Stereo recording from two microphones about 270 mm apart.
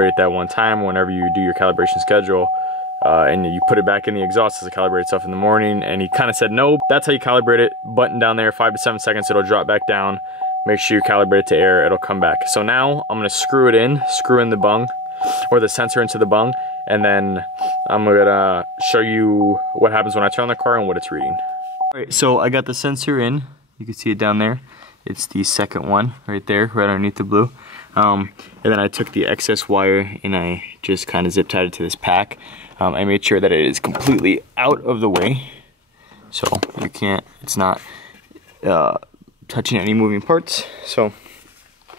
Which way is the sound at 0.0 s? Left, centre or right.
Centre.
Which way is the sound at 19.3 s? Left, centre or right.
Right.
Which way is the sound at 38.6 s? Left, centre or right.
Centre.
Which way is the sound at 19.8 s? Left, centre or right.
Centre.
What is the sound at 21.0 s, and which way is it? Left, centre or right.
Speech, centre.